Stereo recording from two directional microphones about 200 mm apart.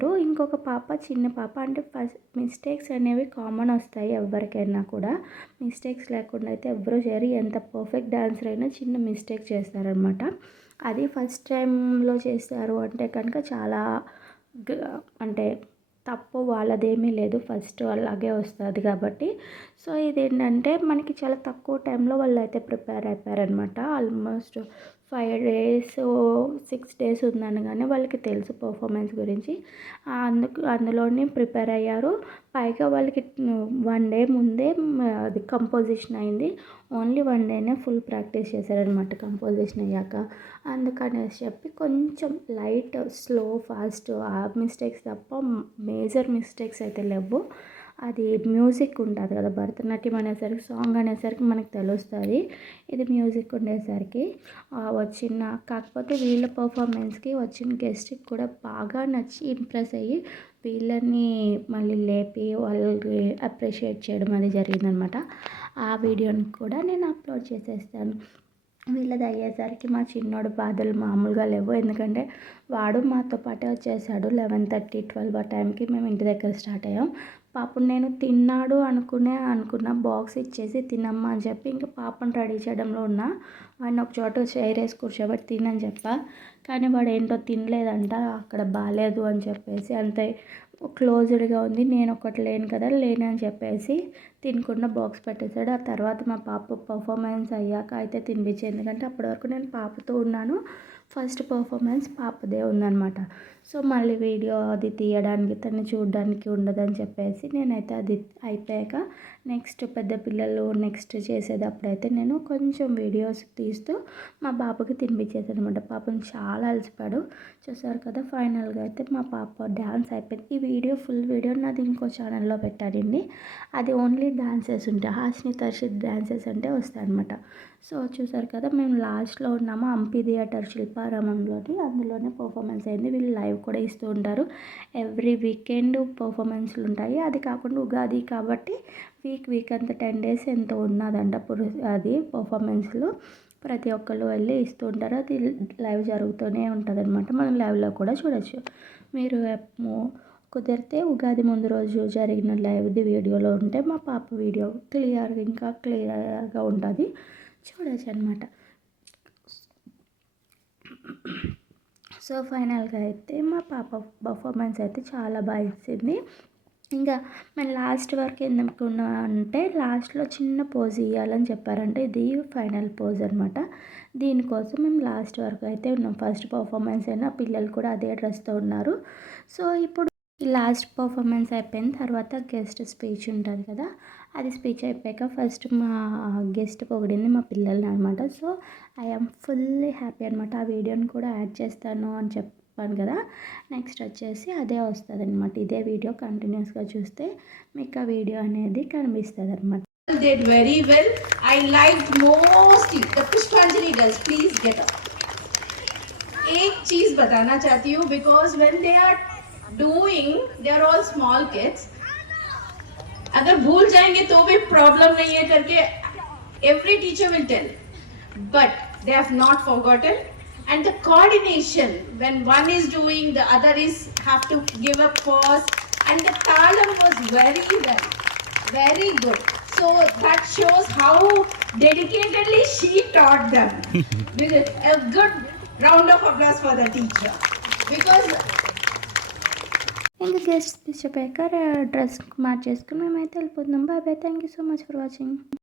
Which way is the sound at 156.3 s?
10° right (ahead or behind).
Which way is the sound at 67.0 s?
20° right (ahead or behind).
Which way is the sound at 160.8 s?
10° right (ahead or behind).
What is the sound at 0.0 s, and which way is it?
A woman's voice, 10° right (ahead or behind).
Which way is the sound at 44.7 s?
15° right (ahead or behind).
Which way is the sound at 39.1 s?
25° right (ahead or behind).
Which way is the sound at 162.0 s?
15° right (ahead or behind).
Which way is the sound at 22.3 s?
10° right (ahead or behind).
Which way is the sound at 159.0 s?
10° right (ahead or behind).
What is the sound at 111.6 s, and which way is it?
Speech, 15° right (ahead or behind).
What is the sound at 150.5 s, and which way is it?
A woman's voice, 15° right (ahead or behind).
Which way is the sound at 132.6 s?
15° right (ahead or behind).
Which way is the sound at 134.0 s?
10° right (ahead or behind).